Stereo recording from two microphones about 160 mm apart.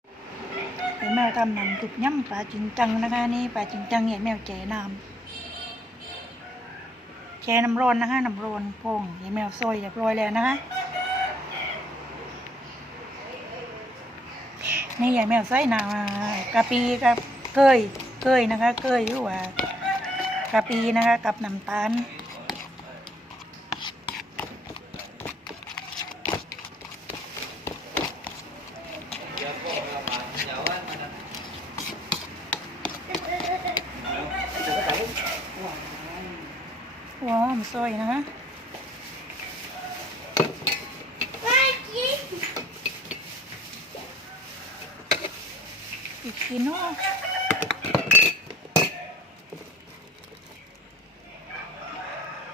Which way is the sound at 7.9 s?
5° right (ahead or behind).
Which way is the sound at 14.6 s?
10° right (ahead or behind).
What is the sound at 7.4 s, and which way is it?
A woman's voice, 20° right (ahead or behind).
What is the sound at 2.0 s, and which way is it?
A woman's voice, 10° right (ahead or behind).